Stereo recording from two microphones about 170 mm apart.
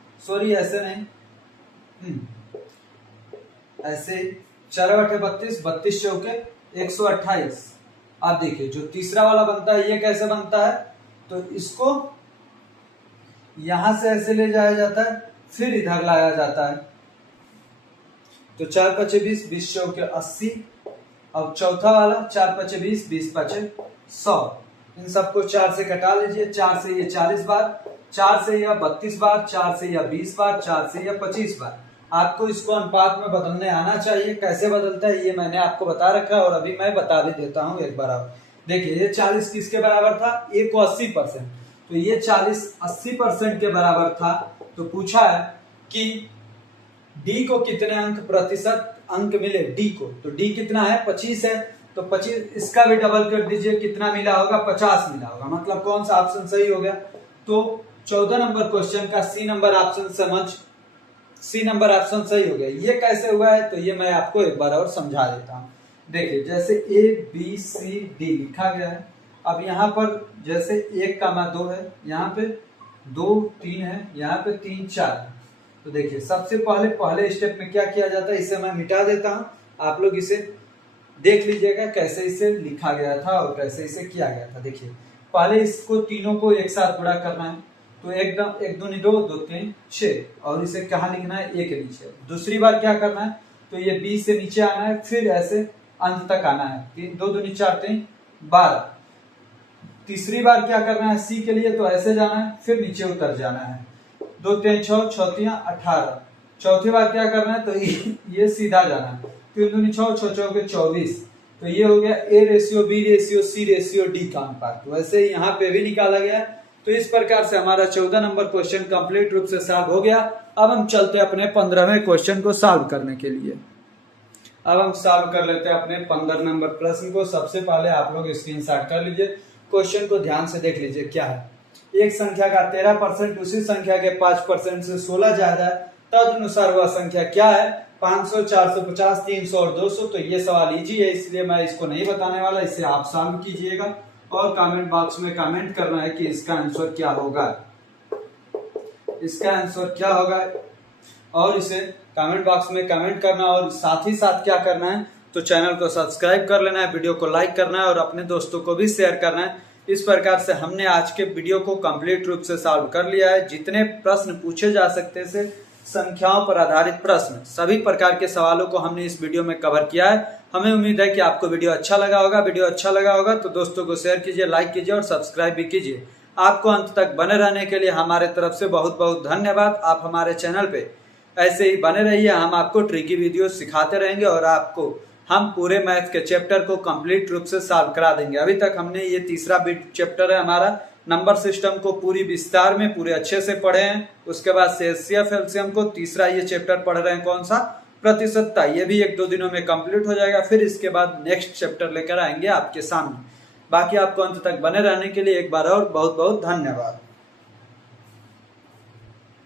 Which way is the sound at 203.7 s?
10° right (ahead or behind).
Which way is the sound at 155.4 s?
5° right (ahead or behind).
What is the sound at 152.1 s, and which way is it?
A man's voice, 40° right (ahead or behind).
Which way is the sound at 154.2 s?
20° right (ahead or behind).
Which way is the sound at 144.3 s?
15° right (ahead or behind).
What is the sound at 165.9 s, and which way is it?
Speech, 10° right (ahead or behind).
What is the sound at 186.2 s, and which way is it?
A man's voice, centre (ahead or behind).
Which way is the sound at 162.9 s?
Centre (ahead or behind).